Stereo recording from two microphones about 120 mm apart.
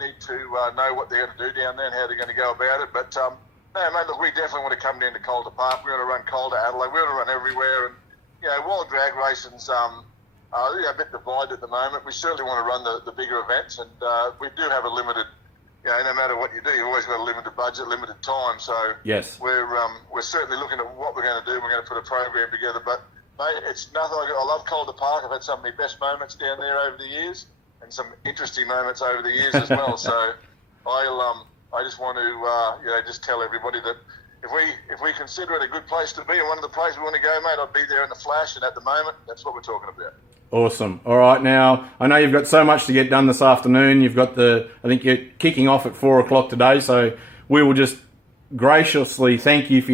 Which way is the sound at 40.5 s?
15° right (ahead or behind).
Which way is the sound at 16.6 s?
35° left (ahead or behind).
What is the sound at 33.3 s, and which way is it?
A man's voice, 40° left (ahead or behind).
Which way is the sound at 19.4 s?
35° left (ahead or behind).